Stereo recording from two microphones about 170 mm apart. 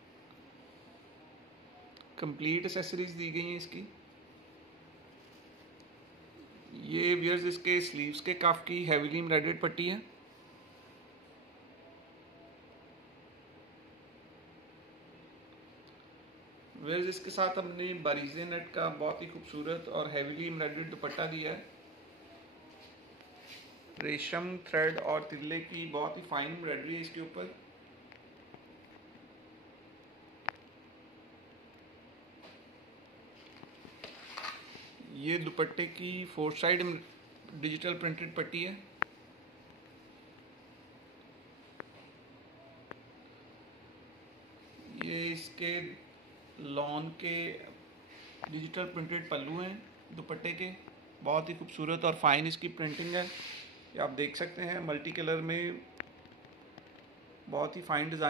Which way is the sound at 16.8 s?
35° right (ahead or behind).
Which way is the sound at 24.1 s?
10° right (ahead or behind).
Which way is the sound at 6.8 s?
30° right (ahead or behind).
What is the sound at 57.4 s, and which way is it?
A man's voice, 20° right (ahead or behind).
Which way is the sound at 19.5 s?
30° right (ahead or behind).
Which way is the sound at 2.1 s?
35° right (ahead or behind).